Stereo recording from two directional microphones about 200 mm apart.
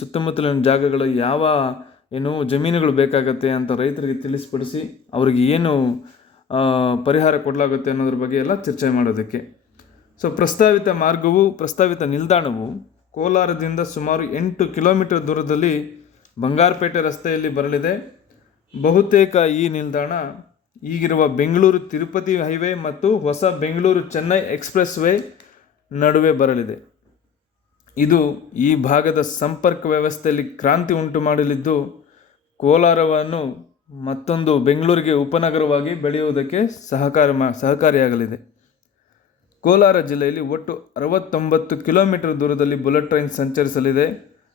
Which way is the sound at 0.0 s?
30° left (ahead or behind).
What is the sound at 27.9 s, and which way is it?
A man's voice, 45° left (ahead or behind).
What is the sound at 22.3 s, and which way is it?
A man's voice, 35° left (ahead or behind).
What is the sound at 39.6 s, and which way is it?
A man's voice, 45° left (ahead or behind).